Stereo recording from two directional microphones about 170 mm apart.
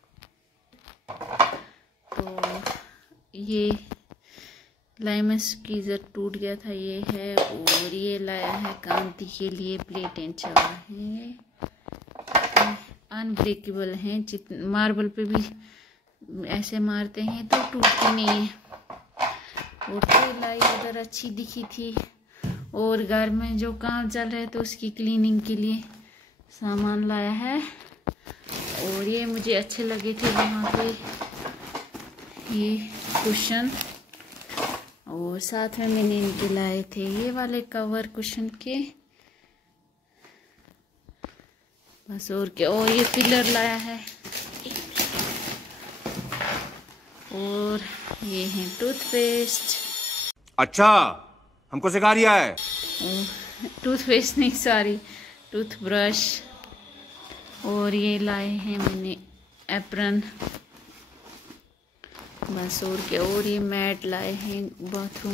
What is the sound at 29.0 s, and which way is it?
Speech, 15° right (ahead or behind).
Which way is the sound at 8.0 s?
10° left (ahead or behind).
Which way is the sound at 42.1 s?
10° left (ahead or behind).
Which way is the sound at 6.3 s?
10° right (ahead or behind).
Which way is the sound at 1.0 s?
20° right (ahead or behind).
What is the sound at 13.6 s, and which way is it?
A woman's voice, 15° left (ahead or behind).